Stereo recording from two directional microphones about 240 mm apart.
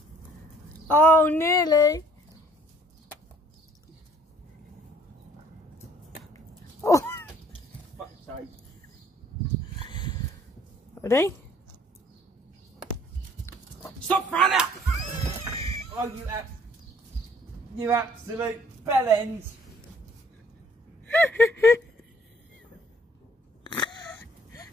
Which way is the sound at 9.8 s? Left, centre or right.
Centre.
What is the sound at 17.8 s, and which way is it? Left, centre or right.
Speech, centre.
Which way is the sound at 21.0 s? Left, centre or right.
Centre.